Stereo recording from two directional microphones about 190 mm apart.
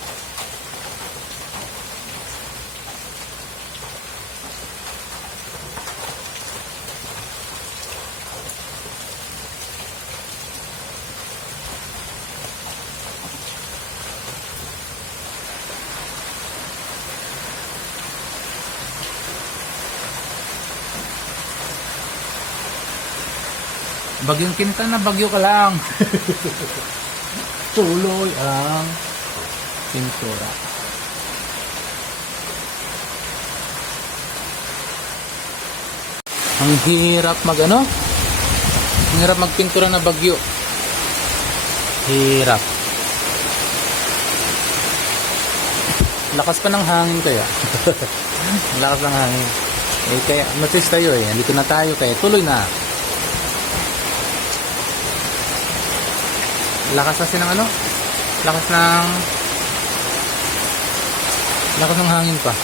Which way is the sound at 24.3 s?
10° right (ahead or behind).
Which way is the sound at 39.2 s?
25° left (ahead or behind).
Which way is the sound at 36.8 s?
20° left (ahead or behind).